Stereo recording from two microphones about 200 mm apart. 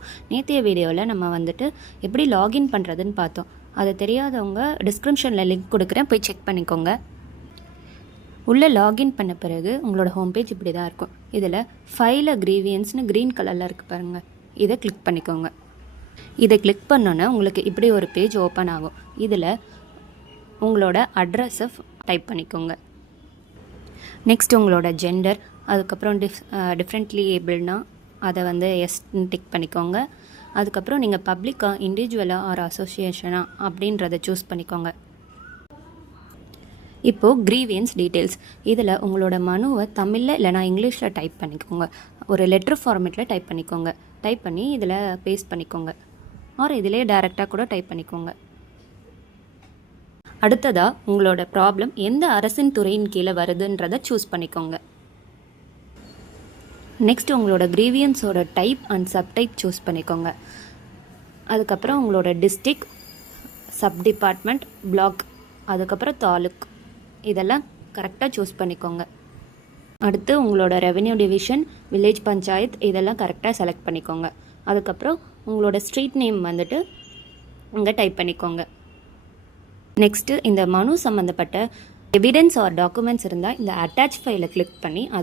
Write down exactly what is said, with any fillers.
நேற்றைய வீடியோவில் நம்ம வந்துட்டு எப்படி லாகின் பண்ணுறதுன்னு பார்த்தோம். அது தெரியாதவங்க டிஸ்கிரிப்ஷனில் லிங்க் கொடுக்குறேன், போய் செக் பண்ணிக்கோங்க. உள்ளே லாகின் பண்ண பிறகு உங்களோட ஹோம் பேஜ் இப்படி தான் இருக்கும். இதில் ஃபைல் கிரீவியன்ஸ்னு க்ரீன் கலரில் இருக்குது பாருங்கள், இதை கிளிக் பண்ணிக்கோங்க. இதை கிளிக் பண்ணோன்னே உங்களுக்கு இப்படி ஒரு பேஜ் ஓப்பன் ஆகும். இதில் உங்களோட அட்ரஸை டைப் பண்ணிக்கோங்க. நெக்ஸ்ட் உங்களோட ஜெண்டர், அதுக்கப்புறம் டிஃப் டிஃப்ரெண்ட்லி ஏபிள்னா அதை வந்து எஸ்ன்னு டிக் பண்ணிக்கோங்க. அதுக்கப்புறம் நீங்கள் பப்ளிக்காக, இண்டிவிஜுவலாக ஆர் அசோசியேஷனாக அப்படின்றத சூஸ் பண்ணிக்கோங்க. இப்போது கிரீவியன்ஸ் டீட்டெயில்ஸ், இதில் உங்களோட மனுவை தமிழில் இல்லைனா இங்கிலீஷில் டைப் பண்ணிக்கோங்க. ஒரு லெட்ரு ஃபார்மேட்டில் டைப் பண்ணிக்கோங்க. டைப் பண்ணி இதில் பேஸ்ட் பண்ணிக்கோங்க. ஆர் இதிலே டைரெக்டாக கூட டைப் பண்ணிக்கோங்க. அடுத்ததாக உங்களோட ப்ராப்ளம் எந்த அரசின் துறையின் கீழே வருதுன்றதை சூஸ் பண்ணிக்கோங்க. நெக்ஸ்ட் உங்களோட கிரீவியன்ஸோட டைப் அண்ட் சப்டைப் சூஸ் பண்ணிக்கோங்க. அதுக்கப்புறம் உங்களோட டிஸ்ட்ரிக்ட், சப் டிபார்ட்மெண்ட், பிளாக், அதுக்கப்புறம் தாலுக், இதெல்லாம் கரெக்டாக சூஸ் பண்ணிக்கோங்க. அடுத்து உங்களோட ரெவென்யூ டிவிஷன், வில்லேஜ் பஞ்சாயத்து, இதெல்லாம் கரெக்டாக செலக்ட் பண்ணிக்கோங்க. அதுக்கப்புறம் உங்களோட ஸ்ட்ரீட் நேம் வந்துட்டு இங்கே டைப் பண்ணிக்கோங்க. நெக்ஸ்ட்டு இந்த மனு சம்மந்தப்பட்ட எவிடன்ஸ் ஆர் டாக்குமெண்ட்ஸ் இருந்தால் இந்த அட்டாச் ஃபைலை கிளிக் பண்ணி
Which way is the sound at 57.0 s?
40° right (ahead or behind).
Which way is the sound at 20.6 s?
40° right (ahead or behind).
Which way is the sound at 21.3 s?
40° right (ahead or behind).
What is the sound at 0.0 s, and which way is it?
A woman's voice, 35° right (ahead or behind).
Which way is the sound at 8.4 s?
45° right (ahead or behind).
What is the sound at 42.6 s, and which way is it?
A woman's voice, 45° right (ahead or behind).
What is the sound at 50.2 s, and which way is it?
Speech, 30° right (ahead or behind).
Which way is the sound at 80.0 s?
45° right (ahead or behind).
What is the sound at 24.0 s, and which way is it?
A woman's voice, 40° right (ahead or behind).